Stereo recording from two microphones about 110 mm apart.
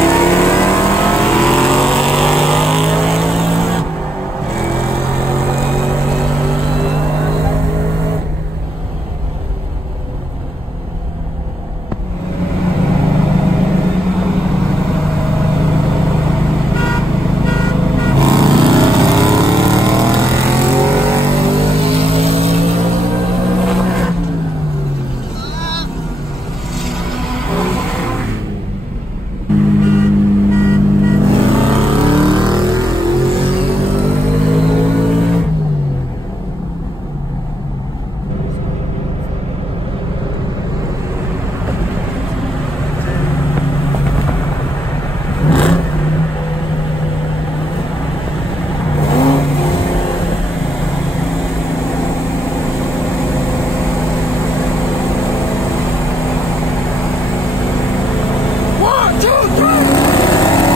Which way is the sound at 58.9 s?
60° left (ahead or behind).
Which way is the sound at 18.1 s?
35° right (ahead or behind).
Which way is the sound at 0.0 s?
25° left (ahead or behind).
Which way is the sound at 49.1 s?
60° left (ahead or behind).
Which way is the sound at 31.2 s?
65° right (ahead or behind).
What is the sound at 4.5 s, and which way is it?
Vehicle, 25° left (ahead or behind).